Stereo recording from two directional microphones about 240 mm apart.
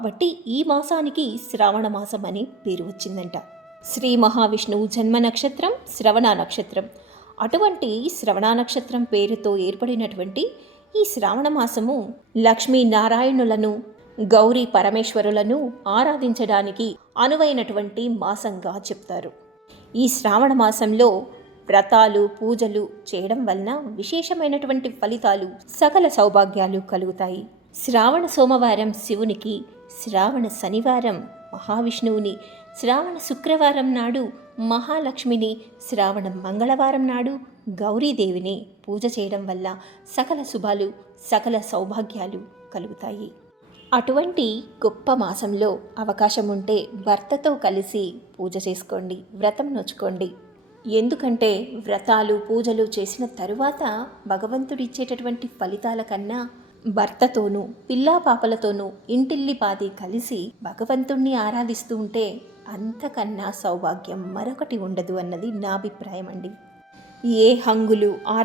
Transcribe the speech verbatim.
కాబట్టి ఈ మాసానికి శ్రావణ మాసం అని పేరు వచ్చిందంట. శ్రీ మహావిష్ణువు జన్మ నక్షత్రం శ్రవణ నక్షత్రం. అటువంటి శ్రవణ నక్షత్రం పేరుతో ఏర్పడినటువంటి ఈ శ్రావణ మాసము లక్ష్మీనారాయణులను గౌరీ పరమేశ్వరులను ఆరాధించడానికి అనువైనటువంటి మాసంగా చెప్తారు. ఈ శ్రావణ మాసంలో వ్రతాలు పూజలు చేయడం వలన విశేషమైనటువంటి ఫలితాలు సకల సౌభాగ్యాలు కలుగుతాయి. శ్రావణ సోమవారం శివునికి, శ్రావణ శనివారం మహావిష్ణువుని, శ్రావణ శుక్రవారం నాడు మహాలక్ష్మిని, శ్రావణ మంగళవారం నాడు గౌరీదేవిని పూజ చేయడం వల్ల సకల శుభాలు సకల సౌభాగ్యాలు కలుగుతాయి. అటువంటి గొప్ప మాసంలో అవకాశం ఉంటే భర్తతో కలిసి పూజ చేసుకోండి, వ్రతం నోచుకోండి. ఎందుకంటే వ్రతాలు పూజలు చేసిన తరువాత భగవంతుడిచ్చేటటువంటి ఫలితాల కన్నా భర్తతోనూ పిల్లా పాపలతోనూ ఇంటిల్లిపాది కలిసి భగవంతుణ్ణి ఆరాధిస్తూ ఉంటే అంతకన్నా సౌభాగ్యం మరొకటి ఉండదు అన్నది నా అభిప్రాయం అండి. ఏ హంగులు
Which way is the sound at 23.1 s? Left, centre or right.
Right.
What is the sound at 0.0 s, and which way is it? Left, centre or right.
A woman's voice, right.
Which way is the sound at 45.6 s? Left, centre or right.
Right.